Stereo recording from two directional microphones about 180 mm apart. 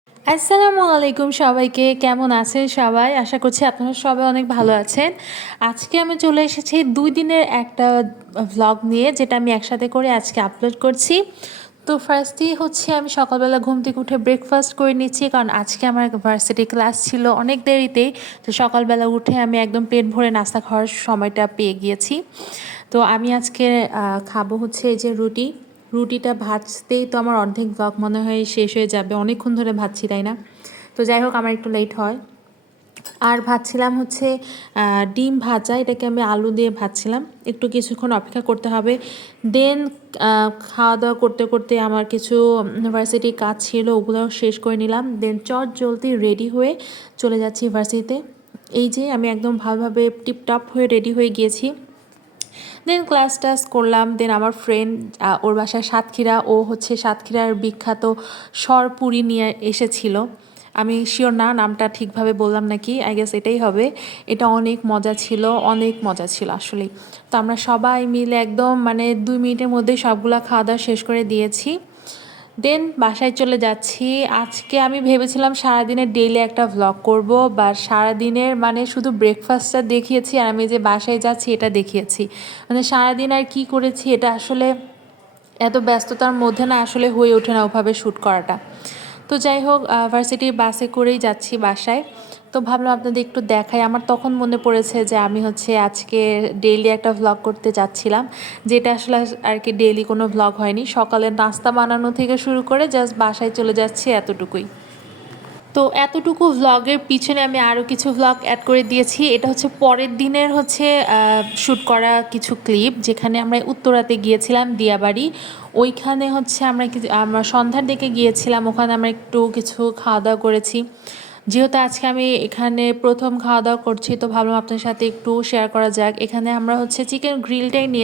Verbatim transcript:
আসসালামু আলাইকুম সবাইকে, কেমন আছেন সবাই? আশা করছি আপনারা সবাই অনেক ভালো আছেন। আজকে আমি চলে এসেছি দুই দিনের একটা ভ্লগ নিয়ে, যেটা আমি একসাথে করে আজকে আপলোড করছি। তো ফার্স্টেই হচ্ছে আমি সকালবেলা ঘুম থেকে উঠে ব্রেকফাস্ট করে নিচ্ছি, কারণ আজকে আমার ভার্সিটি ক্লাস ছিল অনেক দেরিতেই। তো সকালবেলা উঠে আমি একদম পেট ভরে নাস্তা খাওয়ার সময়টা পেয়ে গিয়েছি। তো আমি আজকে খাবো হচ্ছে এই যে রুটি। রুটিটা ভাজতেই তো আমার অর্ধেক ভ্লগ মনে হয় শেষ হয়ে যাবে, অনেকক্ষণ ধরে ভাজছি তাই না। তো যাই হোক, আমার একটু লেট হয়। আর ভাজছিলাম হচ্ছে ডিম ভাজা, এটাকে আমি আলু দিয়ে ভাজছিলাম। একটু কিছুক্ষণ অপেক্ষা করতে হবে। দেন খাওয়া দাওয়া করতে করতে আমার কিছু ইউনিভার্সিটির কাজ ছিল, ওগুলো শেষ করে নিলাম। দেন চট জলদি রেডি হয়ে চলে যাচ্ছি ইউনিভার্সিটিতে। এই যে আমি একদম ভালোভাবে টিপটপ হয়ে রেডি হয়ে গিয়েছি। দেন ক্লাস টাস করলাম। দেন আমার ফ্রেন্ড, ওর বাসায় সাতক্ষীরা, ও হচ্ছে সাতক্ষীরার বিখ্যাত সরপুরি নিয়ে এসেছিল। আমি শিওর না নামটা ঠিকভাবে বললাম নাকি, আই গেস এটাই হবে। এটা অনেক মজা ছিল, অনেক মজা ছিল আসলেই। তো আমরা সবাই মিলে একদম মানে দুই মিনিটের মধ্যে সবগুলা খাওয়া দাওয়া শেষ করে দিয়েছি। দেন বাসায় চলে যাচ্ছি। আজকে আমি ভেবেছিলাম সারাদিনের ডেইলি একটা ভ্লগ করব, বা সারাদিনের মানে শুধু ব্রেকফাস্টটা দেখিয়েছি আর আমি যে বাসায় যাচ্ছি এটা দেখিয়েছি। মানে সারাদিন আর কি করেছি এটা আসলে এত ব্যস্ততার মধ্যে না আসলে হয়ে ওঠে না ওভাবে শ্যুট করাটা। তো যাই হোক, ভার্সিটির বাসে করেই যাচ্ছি বাসায়। তো ভাবলাম আপনাদের একটু দেখাই। আমার তখন মনে পড়েছে যে আমি হচ্ছে আজকে ডেইলি একটা ভ্লগ করতে যাচ্ছিলাম, যেটা আসলে আর কি ডেইলি কোনো ভ্লগ হয়নি। সকালে নাস্তা বানানো থেকে শুরু করে জাস্ট বাসায় চলে যাচ্ছি, এতটুকুই। তো এতটুকু ভ্লগের পিছনে আমি আরও কিছু ভ্লগ অ্যাড করে দিয়েছি। এটা হচ্ছে পরের দিনের হচ্ছে শ্যুট করা কিছু ক্লিপ, যেখানে আমরা উত্তরাতে গিয়েছিলাম দিয়াবাড়ি। ওইখানে হচ্ছে আমরা আমরা সন্ধ্যার দিকে গিয়েছিলাম, ওখানে আমরা একটু কিছু খাওয়া দাওয়া করেছি। যেহেতু আজকে আমি এখানে প্রথম খাওয়া দাওয়া করছি, তো ভাবলাম আপনার সাথে একটু শেয়ার করা যাক। এখানে আমরা হচ্ছে চিকেন গ্রিলটাই নিয়ে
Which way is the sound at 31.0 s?
15° right (ahead or behind).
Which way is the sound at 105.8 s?
35° right (ahead or behind).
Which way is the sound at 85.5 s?
30° right (ahead or behind).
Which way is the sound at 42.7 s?
20° right (ahead or behind).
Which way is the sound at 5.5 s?
30° right (ahead or behind).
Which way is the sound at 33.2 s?
20° right (ahead or behind).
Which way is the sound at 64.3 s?
30° right (ahead or behind).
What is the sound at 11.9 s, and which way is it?
A woman's voice, 25° right (ahead or behind).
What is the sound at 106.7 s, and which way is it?
A woman's voice, 35° right (ahead or behind).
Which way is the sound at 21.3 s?
35° right (ahead or behind).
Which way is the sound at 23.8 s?
15° right (ahead or behind).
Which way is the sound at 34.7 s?
40° right (ahead or behind).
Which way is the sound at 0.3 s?
30° right (ahead or behind).